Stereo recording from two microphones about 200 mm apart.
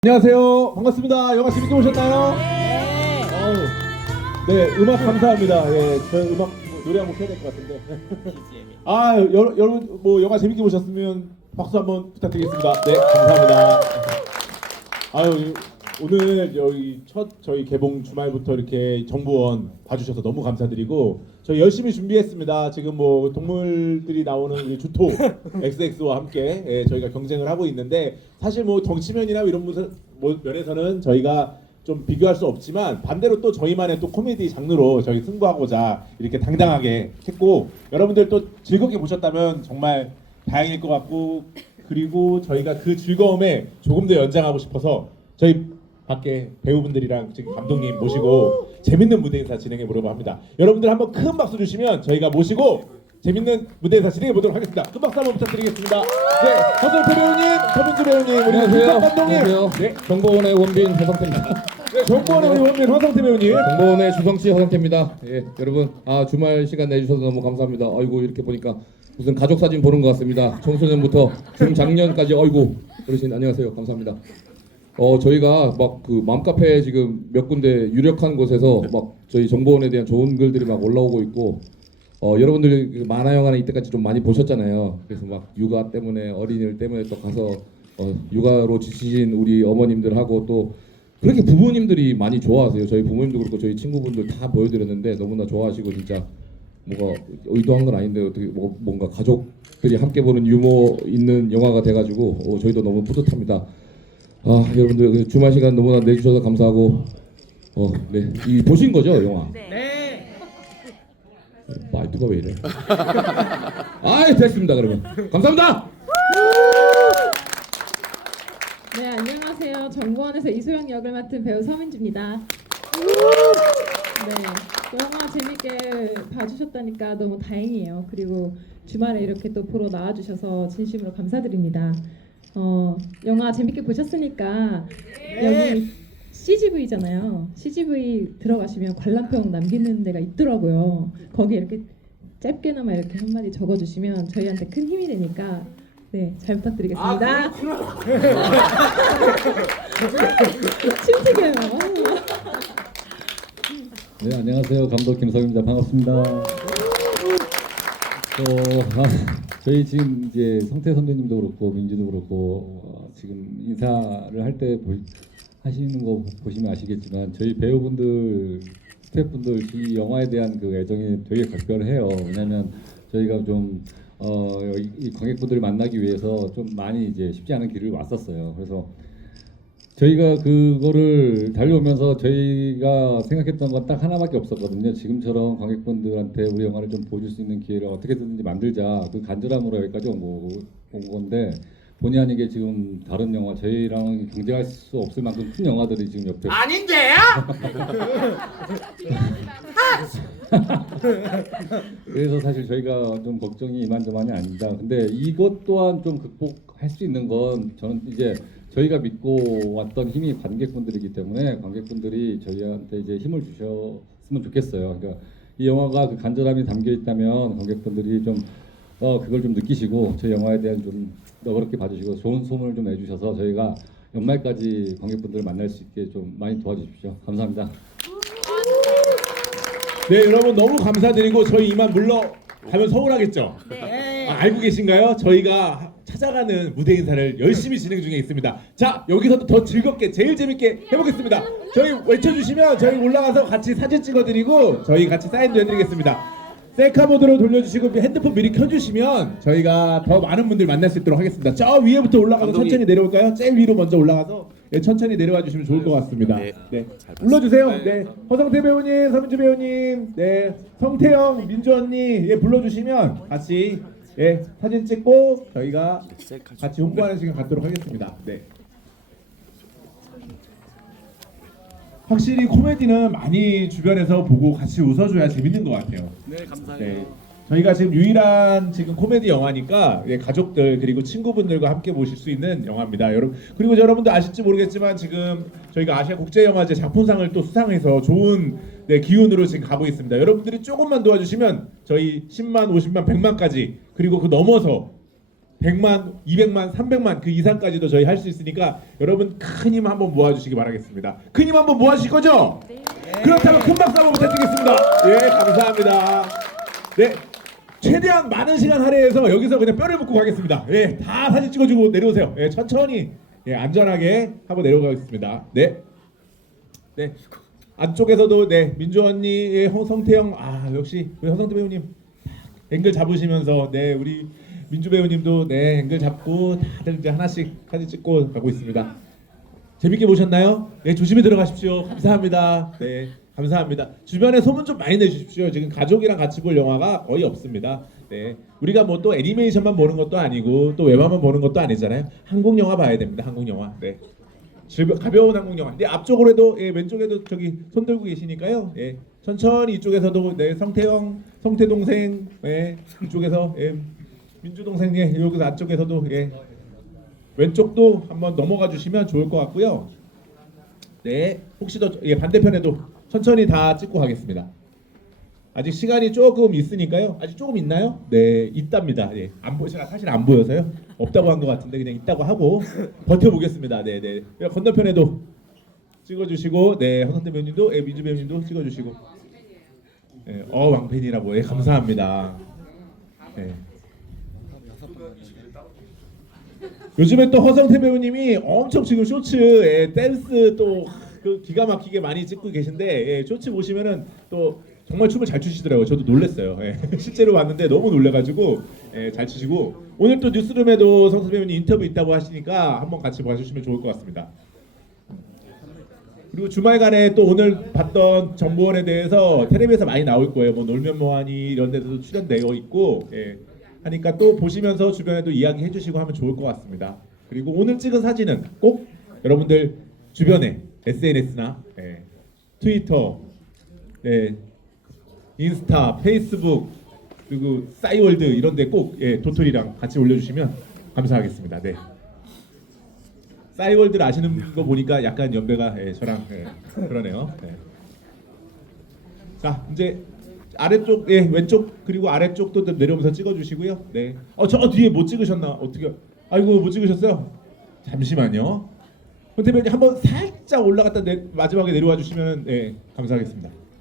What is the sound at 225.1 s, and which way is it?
A man's voice, 60° right (ahead or behind).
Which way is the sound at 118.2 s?
55° right (ahead or behind).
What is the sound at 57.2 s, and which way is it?
Speech, 25° right (ahead or behind).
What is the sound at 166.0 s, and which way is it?
Speech, 55° right (ahead or behind).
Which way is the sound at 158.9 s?
55° right (ahead or behind).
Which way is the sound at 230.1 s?
55° right (ahead or behind).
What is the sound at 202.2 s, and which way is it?
A man's voice, 55° right (ahead or behind).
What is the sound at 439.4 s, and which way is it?
A man's voice, 55° right (ahead or behind).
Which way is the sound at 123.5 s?
10° right (ahead or behind).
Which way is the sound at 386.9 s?
55° right (ahead or behind).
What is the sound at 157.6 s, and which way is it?
Applause, 15° right (ahead or behind).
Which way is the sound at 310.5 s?
55° right (ahead or behind).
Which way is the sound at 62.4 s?
25° right (ahead or behind).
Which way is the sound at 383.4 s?
55° right (ahead or behind).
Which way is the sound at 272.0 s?
55° right (ahead or behind).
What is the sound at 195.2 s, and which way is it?
A man's voice, 65° right (ahead or behind).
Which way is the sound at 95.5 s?
55° right (ahead or behind).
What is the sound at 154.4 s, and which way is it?
Speech, 60° right (ahead or behind).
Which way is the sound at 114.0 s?
55° right (ahead or behind).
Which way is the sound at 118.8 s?
55° right (ahead or behind).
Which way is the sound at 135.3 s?
60° left (ahead or behind).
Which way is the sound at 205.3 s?
55° right (ahead or behind).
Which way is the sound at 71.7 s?
55° right (ahead or behind).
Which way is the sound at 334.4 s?
55° right (ahead or behind).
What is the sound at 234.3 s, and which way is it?
A man's voice, 55° right (ahead or behind).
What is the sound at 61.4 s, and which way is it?
A man's voice, 45° right (ahead or behind).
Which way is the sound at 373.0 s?
55° right (ahead or behind).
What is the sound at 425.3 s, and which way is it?
A man's voice, 55° right (ahead or behind).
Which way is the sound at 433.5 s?
55° right (ahead or behind).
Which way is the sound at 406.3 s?
55° right (ahead or behind).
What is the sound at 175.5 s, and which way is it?
Speech, 55° right (ahead or behind).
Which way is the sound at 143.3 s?
55° right (ahead or behind).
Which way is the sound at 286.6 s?
55° right (ahead or behind).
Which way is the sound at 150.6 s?
55° right (ahead or behind).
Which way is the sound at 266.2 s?
40° right (ahead or behind).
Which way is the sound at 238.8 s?
55° right (ahead or behind).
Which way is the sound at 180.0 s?
55° right (ahead or behind).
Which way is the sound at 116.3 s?
10° right (ahead or behind).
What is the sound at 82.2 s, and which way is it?
A man's voice, 55° right (ahead or behind).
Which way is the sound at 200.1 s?
55° right (ahead or behind).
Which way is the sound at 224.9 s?
35° right (ahead or behind).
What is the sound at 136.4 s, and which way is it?
A woman's voice, 55° right (ahead or behind).